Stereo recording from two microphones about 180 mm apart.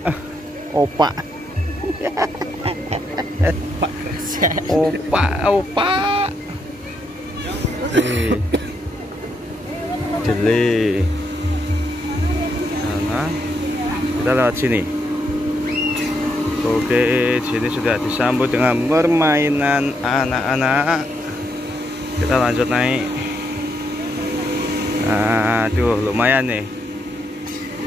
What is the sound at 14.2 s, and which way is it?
Speech, 10° right (ahead or behind).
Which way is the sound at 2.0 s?
20° right (ahead or behind).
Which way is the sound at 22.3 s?
Centre (ahead or behind).